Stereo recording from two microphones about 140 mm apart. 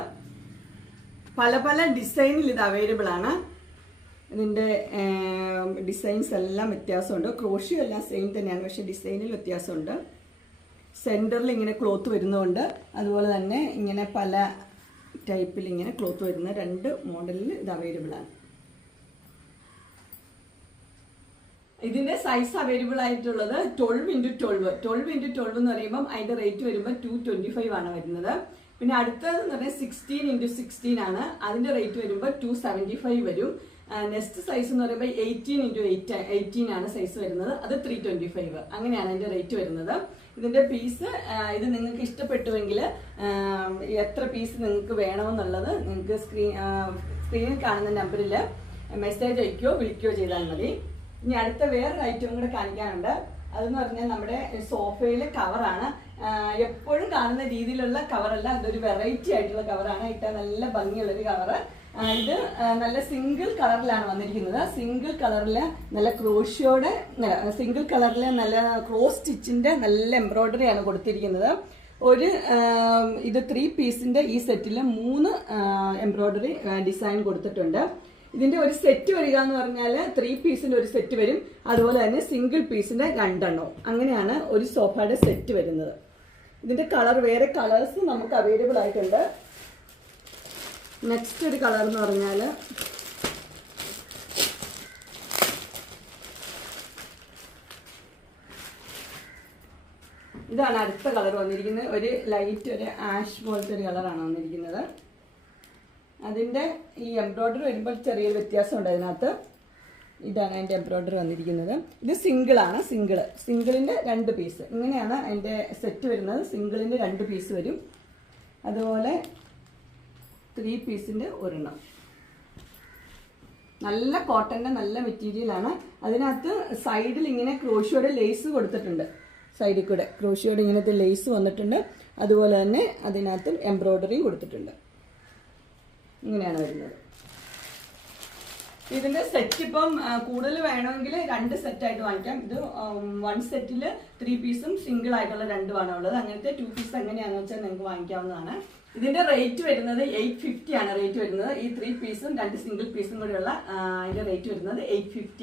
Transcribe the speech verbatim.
പല പല ഡിസൈനിൽ ഇത് അവൈലബിൾ ആണ്. ഇതിൻ്റെ ഡിസൈൻസ് എല്ലാം വ്യത്യാസമുണ്ട്. ക്രോഷ്യോ എല്ലാം സെയിം തന്നെയാണ്, പക്ഷേ ഡിസൈനിൽ വ്യത്യാസമുണ്ട്. സെൻറ്ററിൽ ഇങ്ങനെ ക്ലോത്ത് വരുന്നതുകൊണ്ട്, അതുപോലെ തന്നെ ഇങ്ങനെ പല ടൈപ്പിൽ ഇങ്ങനെ ക്ലോത്ത് വരുന്ന രണ്ട് മോഡലിൽ ഇത് അവൈലബിൾ ആണ്. ഇതിൻ്റെ സൈസ് അവൈലബിൾ ആയിട്ടുള്ളത് twelve into twelve twelve into twelve എന്ന് പറയുമ്പം അതിൻ്റെ റേറ്റ് വരുമ്പോൾ ടു ട്വൻറ്റി ഫൈവ് ആണ് വരുന്നത്. പിന്നെ അടുത്തതെന്ന് പറഞ്ഞാൽ സിക്സ്റ്റീൻ ഇൻറ്റു സിക്സ്റ്റീൻ ആണ്, അതിൻ്റെ റേറ്റ് വരുമ്പോൾ ടു സെവൻറ്റി ഫൈവ് വരും. നെക്സ്റ്റ് സൈസ് എന്ന് പറയുമ്പോൾ എയ്റ്റീൻ ഇൻറ്റു എയ്റ്റ് എയ്റ്റീൻ ആണ് സൈസ് വരുന്നത്, അത് ത്രീ ട്വൻറ്റി ഫൈവ് അങ്ങനെയാണ് അതിൻ്റെ റേറ്റ് വരുന്നത്. ഇതിൻ്റെ പീസ് ഇത് നിങ്ങൾക്ക് ഇഷ്ടപ്പെട്ടുവെങ്കിൽ എത്ര പീസ് നിങ്ങൾക്ക് വേണമെന്നുള്ളത് നിങ്ങൾക്ക് സ്ക്രീൻ സ്ക്രീനിൽ കാണുന്ന നമ്പറിൽ മെസ്സേജ് അയക്കുകയോ വിളിക്കുകയോ ചെയ്താൽ മതി. ഇനി അടുത്ത വേറൊരു ഐറ്റം കൂടെ കാണിക്കാനുണ്ട്. അതെന്ന് പറഞ്ഞാൽ നമ്മുടെ സോഫയിലെ കവറാണ്. എപ്പോഴും കാണുന്ന രീതിയിലുള്ള കവറല്ല, അതൊരു വെറൈറ്റി ആയിട്ടുള്ള കവറാണ്. ഇട്ടാൽ നല്ല ഭംഗിയുള്ളൊരു കവറ്. ഇത് നല്ല സിംഗിൾ കളറിലാണ് വന്നിരിക്കുന്നത്. സിംഗിൾ കളറിൽ നല്ല ക്രോഷ്യോടെ സിംഗിൾ കളറിൽ നല്ല ക്രോസ് സ്റ്റിച്ചിൻ്റെ നല്ല എംബ്രോയ്ഡറി ആണ് കൊടുത്തിരിക്കുന്നത്. ഒരു ഇത് ത്രീ പീസിൻ്റെ ഈ സെറ്റിൽ മൂന്ന് എംബ്രോയ്ഡറി ഡിസൈൻ കൊടുത്തിട്ടുണ്ട്. ഇതിൻ്റെ ഒരു സെറ്റ് വരിക എന്ന് പറഞ്ഞാൽ ത്രീ പീസിൻ്റെ ഒരു സെറ്റ് വരും, അതുപോലെ തന്നെ സിംഗിൾ പീസിൻ്റെ രണ്ടെണ്ണവും, അങ്ങനെയാണ് ഒരു സോഫയുടെ സെറ്റ് വരുന്നത്. ഇതിൻ്റെ കളർ വേറെ കളേഴ്സ് നമുക്ക് അവൈലബിൾ ആയിട്ടുണ്ട്. നെക്സ്റ്റ് ഒരു കളർ എന്ന് പറഞ്ഞാൽ ഇതാണ് അടുത്ത കളർ വന്നിരിക്കുന്നത്. ഒരു ലൈറ്റ് ഒരു ആഷ് പോലത്തെ ഒരു കളറാണ് വന്നിരിക്കുന്നത്. അതിൻ്റെ ഈ എംബ്രോയ്ഡറി വരുമ്പോൾ ചെറിയൊരു വ്യത്യാസമുണ്ട് അതിനകത്ത്. ഇതാണ് അതിൻ്റെ എംബ്രോയ്ഡറി വന്നിരിക്കുന്നത്. ഇത് സിംഗിളാണ്, സിംഗിള് സിംഗിളിൻ്റെ രണ്ട് പീസ് ഇങ്ങനെയാണ് അതിൻ്റെ സെറ്റ് വരുന്നത്. സിംഗിളിൻ്റെ രണ്ട് പീസ് വരും, അതുപോലെ ത്രീ പീസിൻ്റെ ഒരെണ്ണം. നല്ല കോട്ടൻ്റെ നല്ല മെറ്റീരിയലാണ്. അതിനകത്ത് സൈഡിൽ ഇങ്ങനെ ക്രോഷ്യോയുടെ ലേസ് കൊടുത്തിട്ടുണ്ട്. സൈഡിൽ കൂടെ ക്രോഷ്യോയുടെ ഇങ്ങനത്തെ ലേസ് വന്നിട്ടുണ്ട്, അതുപോലെ തന്നെ അതിനകത്ത് എംബ്രോയ്ഡറിയും കൊടുത്തിട്ടുണ്ട്. ഇങ്ങനെയാണ് വരുന്നത്. ഇതിൻ്റെ സെറ്റ് ഇപ്പം കൂടുതൽ വേണമെങ്കിൽ രണ്ട് സെറ്റായിട്ട് വാങ്ങിക്കാം. ഇത് വൺ സെറ്റിൽ ത്രീ പീസും സിംഗിൾ ആയിട്ടുള്ള രണ്ടുമാണ് ഉള്ളത്. അങ്ങനത്തെ ടു പീസ് എങ്ങനെയാണെന്ന് വെച്ചാൽ നിങ്ങൾക്ക് വാങ്ങിക്കാവുന്നതാണ്. ഇതിൻ്റെ റേറ്റ് വരുന്നത് എയ്റ്റ് ഫിഫ്റ്റി ആണ് റേറ്റ് വരുന്നത്. ഈ ത്രീ പീസും രണ്ട് സിംഗിൾ പീസും കൂടെയുള്ള അതിൻ്റെ റേറ്റ് വരുന്നത് എയ്റ്റ് ഫിഫ്റ്റി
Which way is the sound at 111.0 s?
60° right (ahead or behind).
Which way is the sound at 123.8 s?
5° right (ahead or behind).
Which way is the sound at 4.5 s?
Centre (ahead or behind).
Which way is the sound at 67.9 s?
55° right (ahead or behind).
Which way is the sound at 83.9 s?
45° right (ahead or behind).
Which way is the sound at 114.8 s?
20° right (ahead or behind).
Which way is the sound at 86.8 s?
50° right (ahead or behind).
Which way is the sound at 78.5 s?
40° right (ahead or behind).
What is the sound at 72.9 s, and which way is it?
A woman's voice, 65° right (ahead or behind).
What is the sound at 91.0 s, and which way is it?
Speech, 25° right (ahead or behind).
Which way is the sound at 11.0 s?
15° left (ahead or behind).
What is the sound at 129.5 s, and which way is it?
A woman's voice, 35° right (ahead or behind).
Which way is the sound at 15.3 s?
10° left (ahead or behind).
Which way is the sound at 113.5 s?
45° right (ahead or behind).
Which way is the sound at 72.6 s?
85° right.